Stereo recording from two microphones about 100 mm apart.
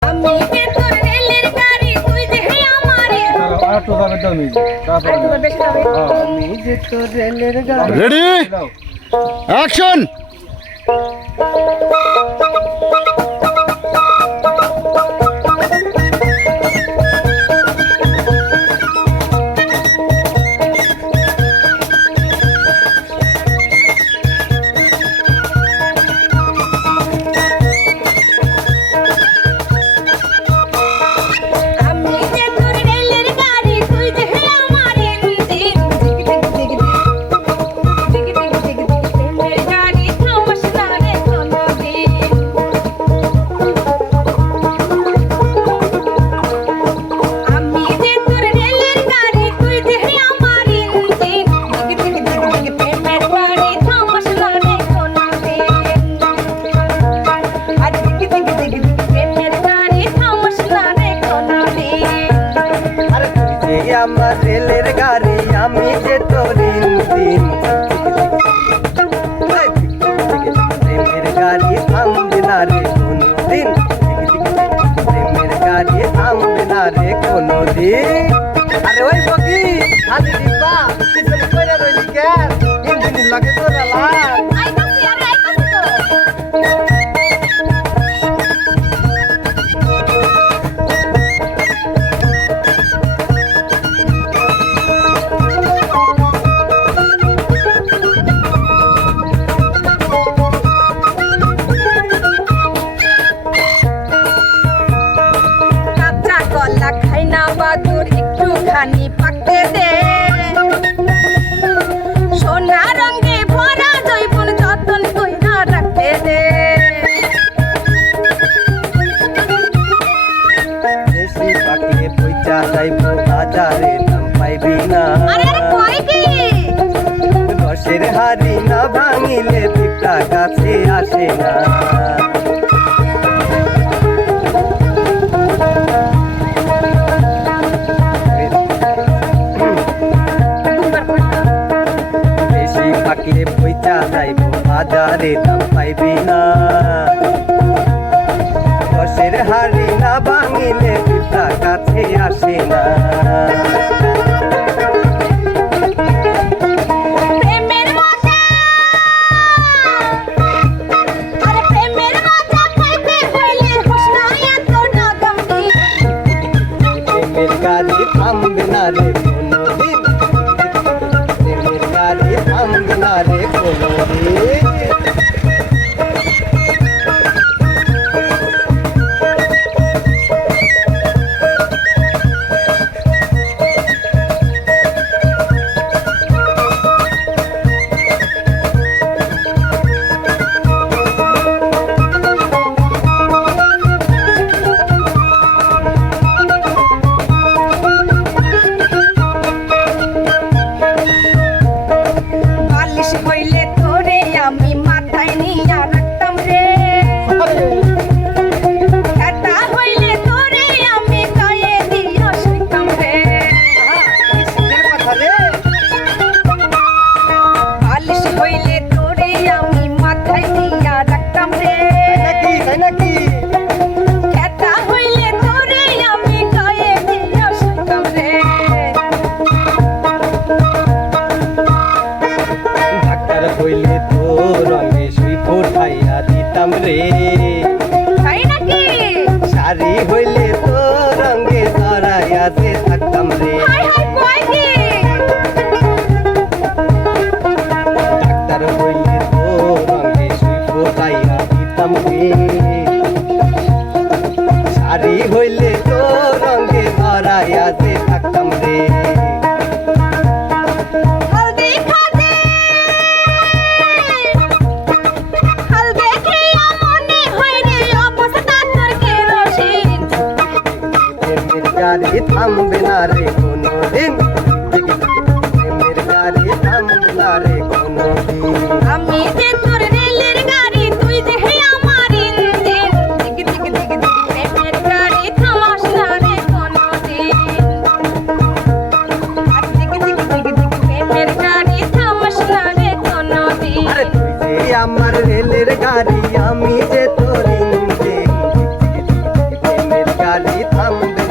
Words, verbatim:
Ready action. আমার রেলের গাড়ি আমি যে তোর ইঞ্জিন প্রেমের গাড়ি থামবে না রে কোনোদিন, প্রেমের গাড়ি থামবে না রে কোনোদিন। আরে ওই বগি আরে দিবা পিছনে কইরা রইলি কেন, ইঞ্জিন লাগে তো না লাগ আইতাছি। আরে আইতাছি তো বাদুর একটুখানি পাকতে দে, সোনা রঙে ভরা জৈবন যতন কইরা রাখতে দে। বেশি পাকলে পয়সা যাইবো বাজারে দাম পাইবি না, রসের হাড়ি না ভাঙিলে পিঁপড়া কাছে আসে না। পাকলে পয়সা যাইবো বাজারে দাম পাইবি না, রসের হাড়ি না ভাঙিলে পিঁপড়া কাছে আসে না। প্রেমের গাড়ি থামবে না রে কোনোদিন, প্রেমের গাড়ি থামবে না রে কোনোদিন। হইলে তোর রঙে শুই ফোটাইয়া দিতাম রে, শাড়ি হইলে তোর রঙে জড়াইয়া যে থাকতাম রে। ডাক্তার হইলে তোর রঙে শুই ফোটাইয়া দিতাম রে, শাড়ি হইলে তোর রঙে জড়াইয়া যে থাকতাম রে। গাড়ি থামবে না রে কোনোদিন, প্রেমের গাড়ি থামবে না রে কোনোদিন। আমি যে তোর রেলের গাড়ি, তুই যে আমার ইঞ্জিন, দিক দিক দিক দিক প্রেমের গাড়ি থামাস না রে কোনোদিন। আর দিক দিক দিক দিক প্রেমের গাড়ি থামাস না রে কোনোদিন। আরে তুই যে আমার রেলের গাড়ি, আমি যে তোর ইঞ্জিন, প্রেমের গাড়ি থামবে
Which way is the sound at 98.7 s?
55° right (ahead or behind).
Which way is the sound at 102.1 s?
20° right (ahead or behind).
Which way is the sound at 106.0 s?
Centre (ahead or behind).